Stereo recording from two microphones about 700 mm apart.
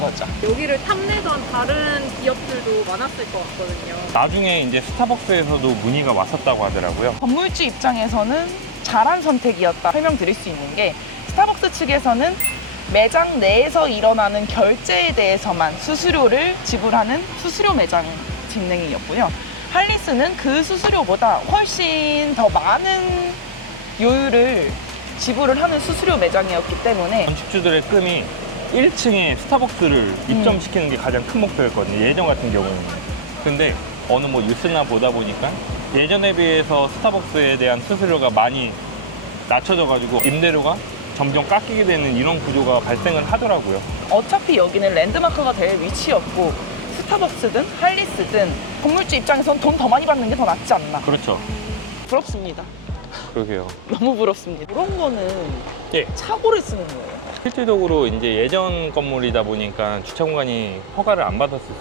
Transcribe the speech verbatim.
맞죠. 여기를 탐내던 다른 기업들도 많았을 것 같거든요. 나중에 이제 스타벅스에서도 문의가 왔었다고 하더라고요. 건물주 입장에서는 잘한 선택이었다 설명드릴 수 있는 게, 스타벅스 측에서는 매장 내에서 일어나는 결제에 대해서만 수수료를 지불하는 수수료 매장 진행이었고요. 할리스는 그 수수료보다 훨씬 더 많은 요율을 지불을 하는 수수료 매장이었기 때문에 건축주들의 꿈이 일 층에 스타벅스를 입점시키는 게 가장 큰 목표였거든요, 예전 같은 경우는. 근데 어느 뭐 뉴스나 보다 보니까 예전에 비해서 스타벅스에 대한 수수료가 많이 낮춰져가지고 임대료가 점점 깎이게 되는 이런 구조가 발생을 하더라고요. 어차피 여기는 랜드마크가 될 위치였고, 스타벅스든 할리스든 건물주 입장에선 돈 더 많이 받는 게 더 낫지 않나. 그렇죠. 부럽습니다. 그러게요. 너무 부럽습니다. 그런 거는 예. 착오를 쓰는 거예요. 실질적으로 이제 예전 건물이다 보니까 주차 공간이 허가를 안 받았을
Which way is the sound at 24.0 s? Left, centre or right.
Left.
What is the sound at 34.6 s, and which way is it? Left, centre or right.
Speech, right.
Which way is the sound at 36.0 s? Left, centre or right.
Right.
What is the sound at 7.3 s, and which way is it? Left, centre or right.
Speech, left.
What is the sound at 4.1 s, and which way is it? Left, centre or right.
Speech, right.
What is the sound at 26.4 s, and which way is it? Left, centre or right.
Speech, left.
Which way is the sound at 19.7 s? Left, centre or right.
Left.